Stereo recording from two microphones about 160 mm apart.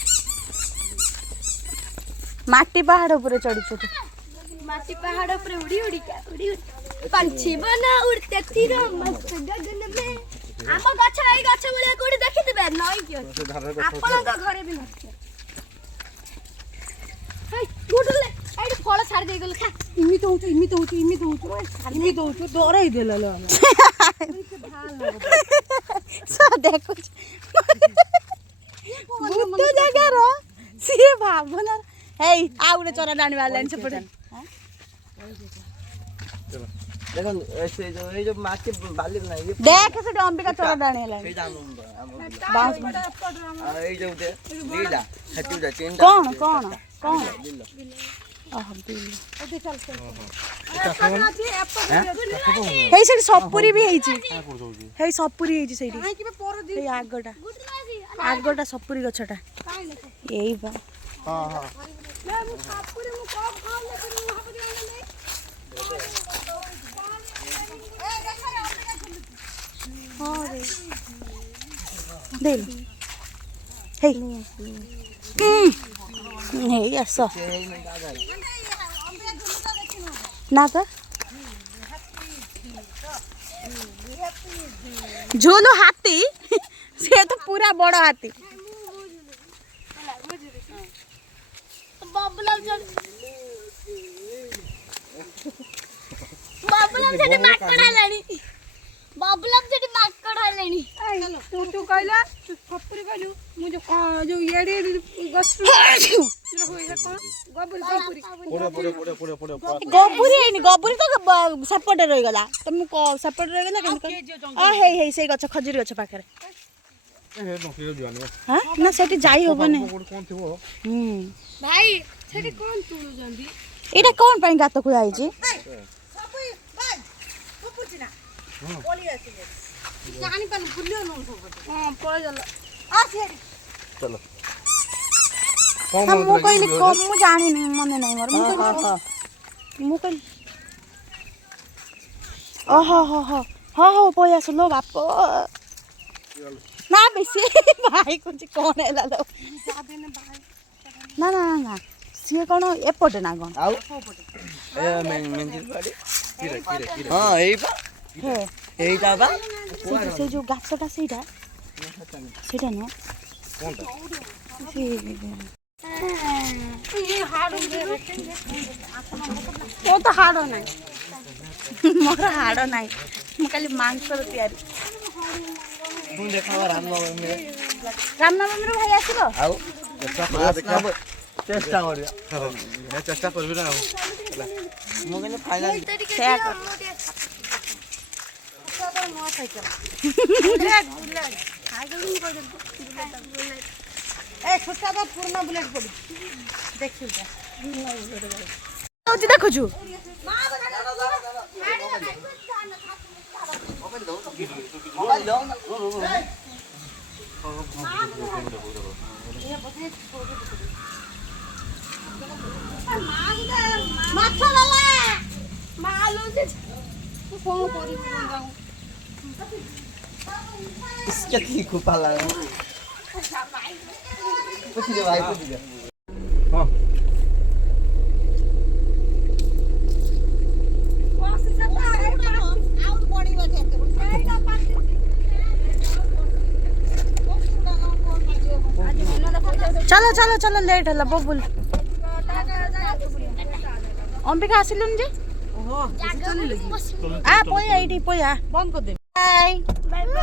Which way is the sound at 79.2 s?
35° right (ahead or behind).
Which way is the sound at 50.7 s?
35° right (ahead or behind).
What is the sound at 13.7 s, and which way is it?
Speech, 5° left (ahead or behind).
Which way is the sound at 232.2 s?
30° right (ahead or behind).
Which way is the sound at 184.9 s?
20° right (ahead or behind).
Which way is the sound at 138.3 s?
35° left (ahead or behind).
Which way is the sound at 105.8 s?
65° right (ahead or behind).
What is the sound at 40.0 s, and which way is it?
Speech, 20° right (ahead or behind).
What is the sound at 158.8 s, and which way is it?
Speech, 55° right (ahead or behind).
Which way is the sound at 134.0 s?
30° left (ahead or behind).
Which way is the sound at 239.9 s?
20° right (ahead or behind).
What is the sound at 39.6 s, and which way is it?
Speech, 30° right (ahead or behind).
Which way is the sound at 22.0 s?
40° left (ahead or behind).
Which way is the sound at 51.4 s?
45° left (ahead or behind).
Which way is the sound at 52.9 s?
25° right (ahead or behind).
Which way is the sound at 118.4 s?
45° right (ahead or behind).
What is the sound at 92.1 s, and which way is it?
Speech, 15° right (ahead or behind).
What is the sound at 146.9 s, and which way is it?
Speech, 40° right (ahead or behind).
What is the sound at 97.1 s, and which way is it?
Speech, 90° right.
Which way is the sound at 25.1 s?
20° right (ahead or behind).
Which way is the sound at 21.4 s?
20° left (ahead or behind).